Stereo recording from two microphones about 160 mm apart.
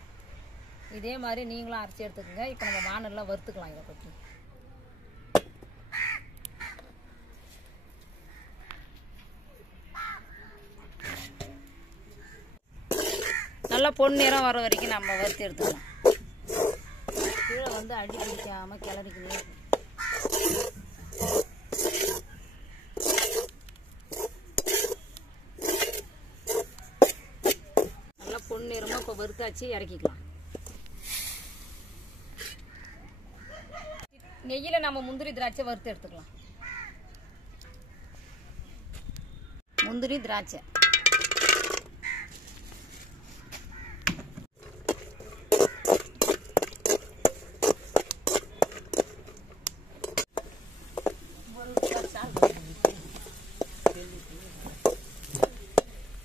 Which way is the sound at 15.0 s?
5° left (ahead or behind).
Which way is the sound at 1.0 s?
Centre (ahead or behind).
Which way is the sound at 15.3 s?
25° left (ahead or behind).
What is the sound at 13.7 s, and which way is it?
Speech, 35° left (ahead or behind).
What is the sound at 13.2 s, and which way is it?
Crow, 10° left (ahead or behind).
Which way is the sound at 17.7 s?
20° left (ahead or behind).